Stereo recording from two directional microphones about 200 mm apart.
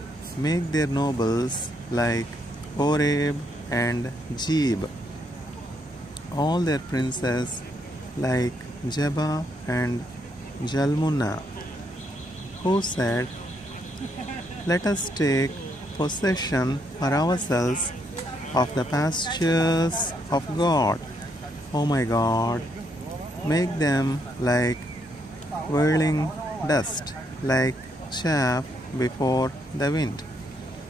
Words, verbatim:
make their nobles like Oreb and Jeeb, all their princes like Jeba and Jalmunna, who said, "Let us take possession for ourselves of the pastures of God. O my God, make them like whirling dust, like chaff before the wind."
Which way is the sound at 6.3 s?
20° left (ahead or behind).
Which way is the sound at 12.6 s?
20° left (ahead or behind).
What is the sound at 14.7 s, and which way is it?
Speech, 20° left (ahead or behind).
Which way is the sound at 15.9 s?
20° left (ahead or behind).